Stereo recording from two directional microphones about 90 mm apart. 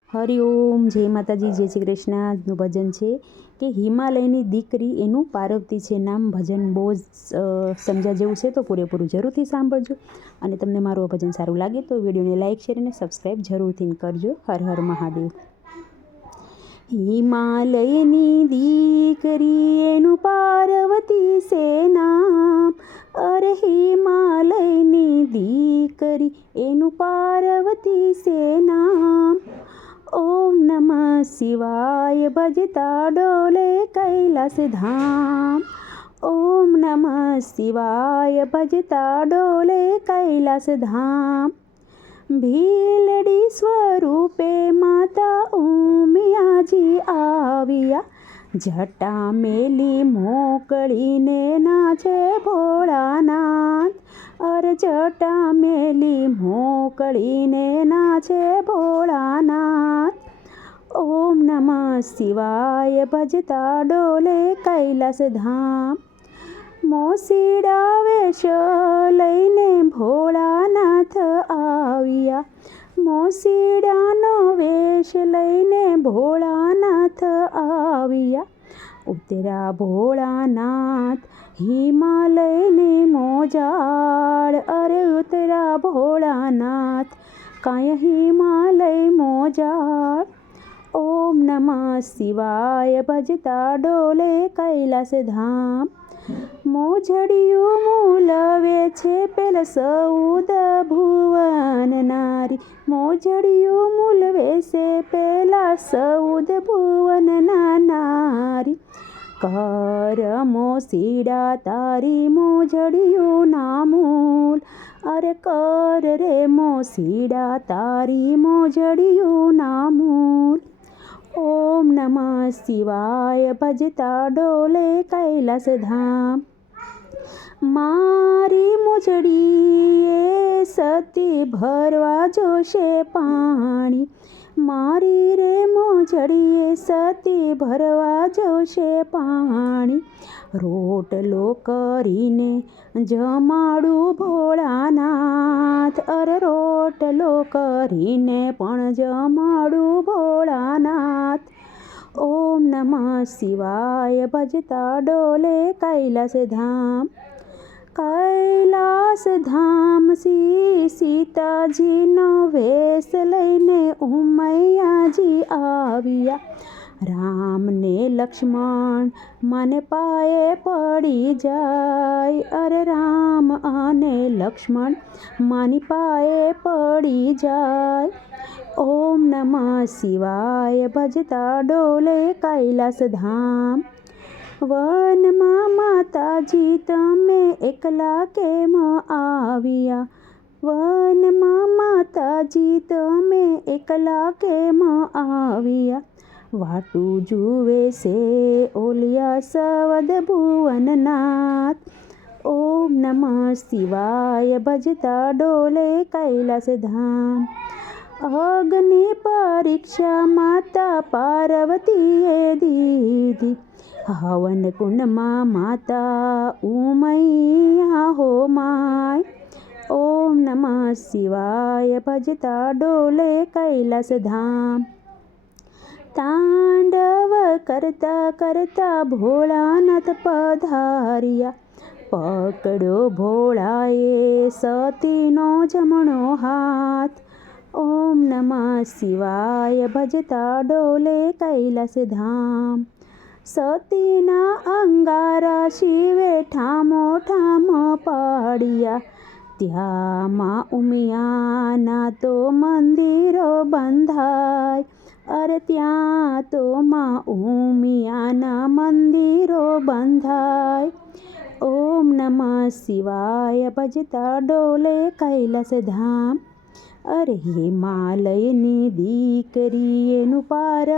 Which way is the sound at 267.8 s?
40° left (ahead or behind).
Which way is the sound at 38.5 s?
20° left (ahead or behind).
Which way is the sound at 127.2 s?
30° left (ahead or behind).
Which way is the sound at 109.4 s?
25° left (ahead or behind).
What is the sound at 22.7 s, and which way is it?
Female singing, 25° left (ahead or behind).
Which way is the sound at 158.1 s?
35° left (ahead or behind).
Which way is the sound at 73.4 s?
35° left (ahead or behind).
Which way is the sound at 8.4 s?
35° left (ahead or behind).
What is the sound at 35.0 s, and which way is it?
Humming, 10° left (ahead or behind).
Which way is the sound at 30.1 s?
30° left (ahead or behind).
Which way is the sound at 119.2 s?
20° left (ahead or behind).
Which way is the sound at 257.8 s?
40° left (ahead or behind).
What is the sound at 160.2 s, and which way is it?
Speech, 40° left (ahead or behind).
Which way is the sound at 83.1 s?
20° left (ahead or behind).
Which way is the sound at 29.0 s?
25° left (ahead or behind).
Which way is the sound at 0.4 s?
35° left (ahead or behind).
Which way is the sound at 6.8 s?
30° left (ahead or behind).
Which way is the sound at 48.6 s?
35° left (ahead or behind).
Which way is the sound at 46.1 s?
30° left (ahead or behind).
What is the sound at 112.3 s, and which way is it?
Female singing, 20° left (ahead or behind).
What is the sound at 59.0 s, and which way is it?
Mantra, 30° left (ahead or behind).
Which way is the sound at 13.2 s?
50° left (ahead or behind).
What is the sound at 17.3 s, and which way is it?
Music, 35° left (ahead or behind).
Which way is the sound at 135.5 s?
35° left (ahead or behind).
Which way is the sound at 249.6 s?
40° left (ahead or behind).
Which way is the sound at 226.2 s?
40° left (ahead or behind).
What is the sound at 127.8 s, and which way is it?
Speech, 40° left (ahead or behind).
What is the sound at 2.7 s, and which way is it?
Music, 40° left (ahead or behind).